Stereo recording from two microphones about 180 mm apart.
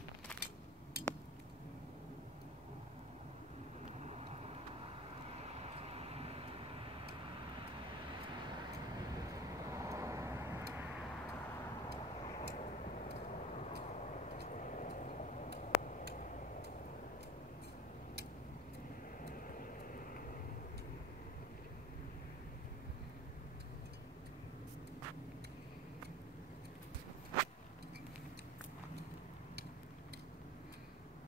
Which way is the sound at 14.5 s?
45° left (ahead or behind).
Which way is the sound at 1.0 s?
65° right (ahead or behind).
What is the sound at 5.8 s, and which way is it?
Vehicle, 35° right (ahead or behind).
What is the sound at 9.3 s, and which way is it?
Vehicle, 15° right (ahead or behind).